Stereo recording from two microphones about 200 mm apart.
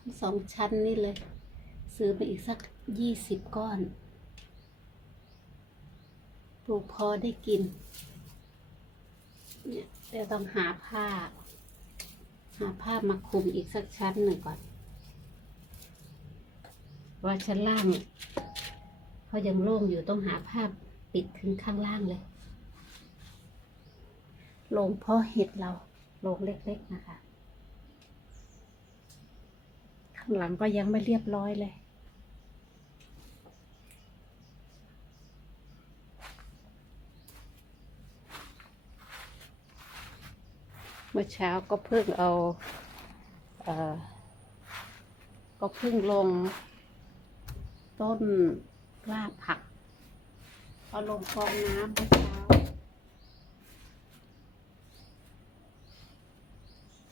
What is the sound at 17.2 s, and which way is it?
A woman's voice, 35° right (ahead or behind).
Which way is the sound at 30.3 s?
Centre (ahead or behind).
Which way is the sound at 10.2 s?
25° right (ahead or behind).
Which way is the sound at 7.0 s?
30° right (ahead or behind).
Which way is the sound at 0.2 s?
35° right (ahead or behind).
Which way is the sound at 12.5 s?
30° right (ahead or behind).